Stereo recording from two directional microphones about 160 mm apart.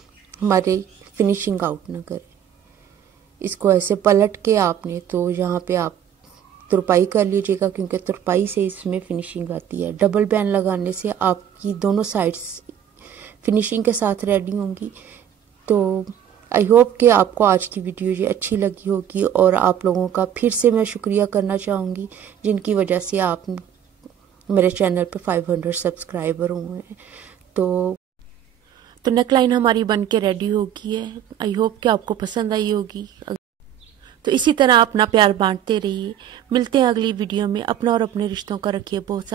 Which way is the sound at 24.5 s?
10° right (ahead or behind).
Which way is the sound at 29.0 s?
25° right (ahead or behind).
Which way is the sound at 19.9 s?
Centre (ahead or behind).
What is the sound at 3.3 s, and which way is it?
A woman's voice, 10° right (ahead or behind).